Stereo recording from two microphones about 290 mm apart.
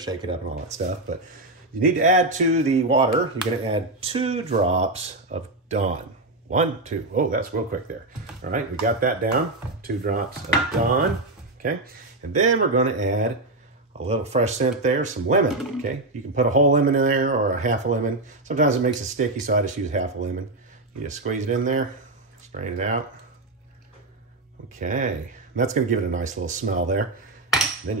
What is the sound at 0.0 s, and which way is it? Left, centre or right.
Speech, centre.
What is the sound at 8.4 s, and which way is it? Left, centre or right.
Speech, right.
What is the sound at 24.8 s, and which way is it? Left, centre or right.
Speech, right.